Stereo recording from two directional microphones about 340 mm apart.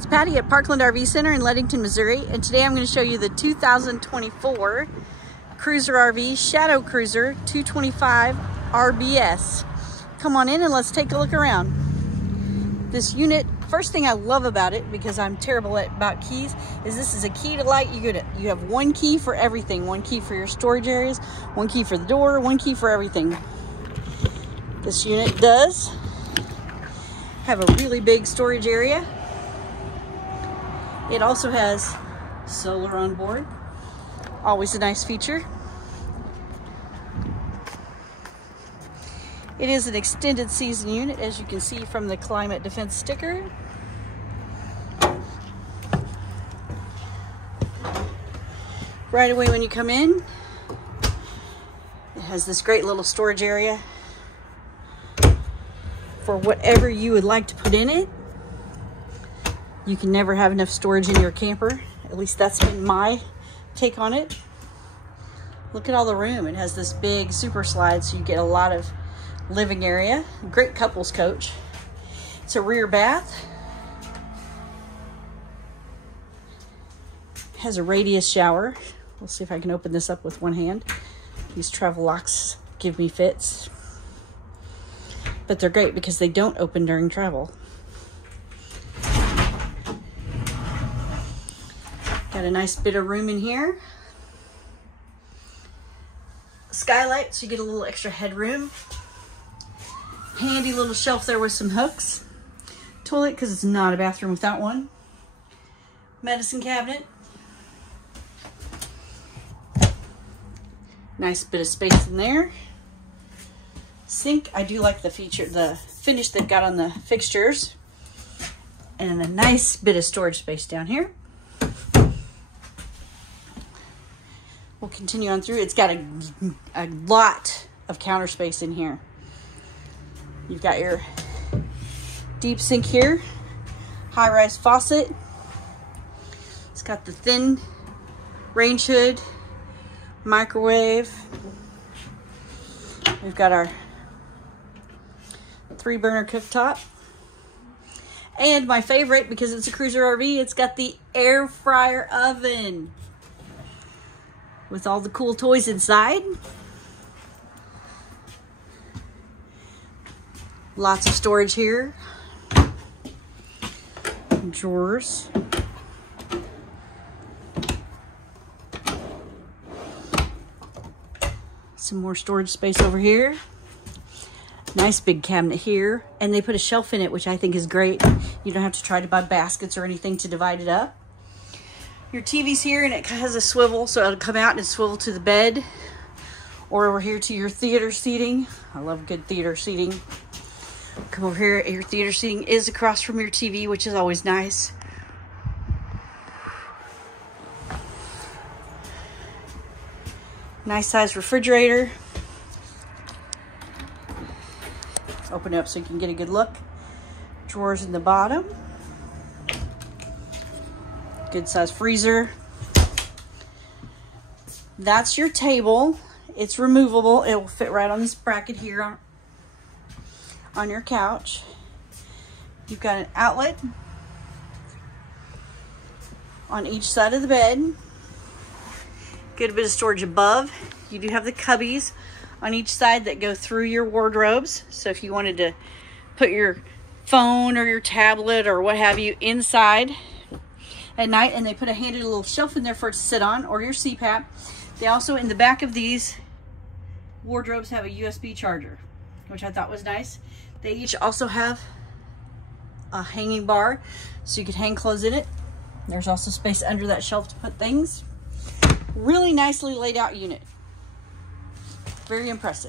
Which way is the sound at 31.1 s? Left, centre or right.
Centre.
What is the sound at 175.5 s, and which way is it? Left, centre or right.
Speech, right.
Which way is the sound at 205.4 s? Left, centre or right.
Centre.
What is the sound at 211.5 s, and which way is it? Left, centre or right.
Speech, centre.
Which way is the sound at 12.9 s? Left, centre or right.
Centre.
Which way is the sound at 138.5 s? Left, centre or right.
Centre.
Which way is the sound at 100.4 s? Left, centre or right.
Centre.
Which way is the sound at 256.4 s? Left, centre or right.
Centre.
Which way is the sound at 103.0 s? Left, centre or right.
Centre.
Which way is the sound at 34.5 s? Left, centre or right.
Centre.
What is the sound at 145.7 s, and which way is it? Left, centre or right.
Speech, centre.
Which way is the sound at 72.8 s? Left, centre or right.
Centre.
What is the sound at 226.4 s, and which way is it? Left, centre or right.
A woman's voice, centre.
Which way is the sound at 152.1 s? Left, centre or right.
Right.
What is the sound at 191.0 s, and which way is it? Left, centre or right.
Speech, centre.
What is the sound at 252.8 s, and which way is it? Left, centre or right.
A woman's voice, centre.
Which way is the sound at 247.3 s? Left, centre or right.
Centre.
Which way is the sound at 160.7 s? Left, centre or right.
Centre.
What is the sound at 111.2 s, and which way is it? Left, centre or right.
Speech, centre.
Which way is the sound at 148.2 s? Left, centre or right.
Centre.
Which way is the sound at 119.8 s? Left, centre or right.
Centre.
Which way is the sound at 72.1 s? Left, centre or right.
Centre.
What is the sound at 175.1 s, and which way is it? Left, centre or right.
Speech, centre.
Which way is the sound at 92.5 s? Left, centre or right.
Centre.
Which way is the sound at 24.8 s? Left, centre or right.
Centre.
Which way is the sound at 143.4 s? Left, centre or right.
Centre.